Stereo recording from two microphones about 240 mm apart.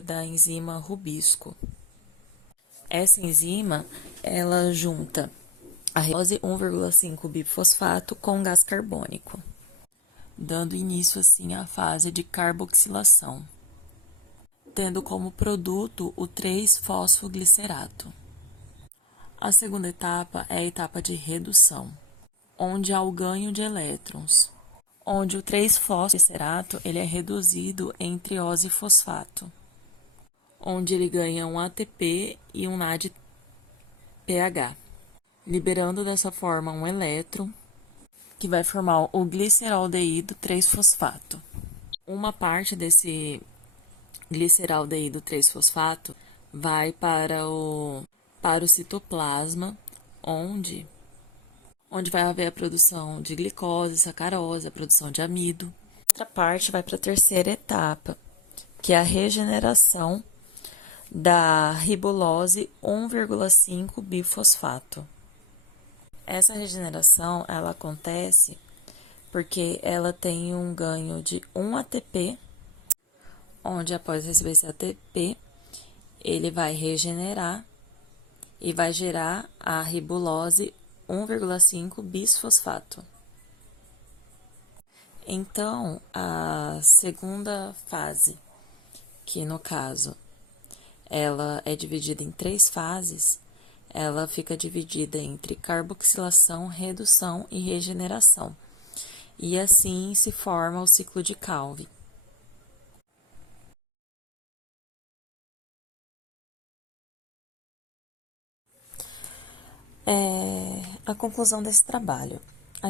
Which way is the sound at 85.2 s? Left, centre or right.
Left.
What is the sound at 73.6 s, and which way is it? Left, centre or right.
A woman's voice, centre.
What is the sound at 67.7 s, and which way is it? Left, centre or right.
A woman's voice, left.